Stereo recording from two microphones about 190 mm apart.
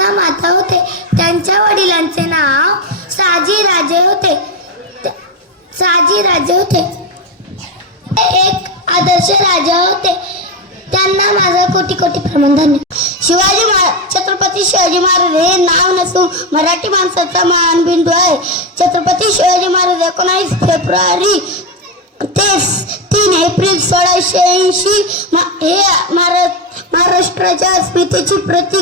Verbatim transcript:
माता होते. त्यांच्या वडिलांचे नाव साजीराजे होते. साजीराजे होते एक आदर्श राजा होते. त्यांना माझा कोटी कोटी प्रमाण धन्यवाद. शिवाजी महाराज छत्रपती शिवाजी महाराज हे नाव नसून मराठी माणसाचा मान बिंदू आहे. छत्रपती शिवाजी महाराज एकोणावीस फेब्रुवारी ते तीन एप्रिल सोळाशे ऐंशी हे महाराष्ट्राच्या अस्मितेची प्रतीक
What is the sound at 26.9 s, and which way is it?
Speech, 55° right (ahead or behind).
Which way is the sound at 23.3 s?
35° right (ahead or behind).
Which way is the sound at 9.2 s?
40° right (ahead or behind).